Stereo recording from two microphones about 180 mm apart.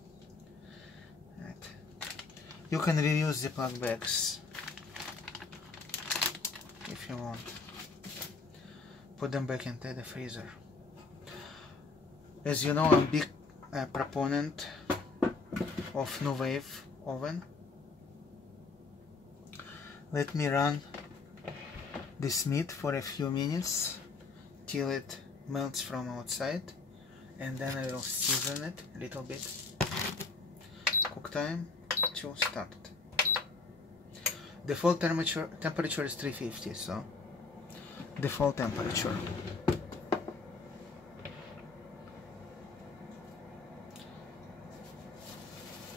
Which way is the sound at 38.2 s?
15° left (ahead or behind).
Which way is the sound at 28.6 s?
10° right (ahead or behind).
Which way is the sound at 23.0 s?
25° left (ahead or behind).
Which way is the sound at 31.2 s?
5° left (ahead or behind).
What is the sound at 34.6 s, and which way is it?
Speech, 5° right (ahead or behind).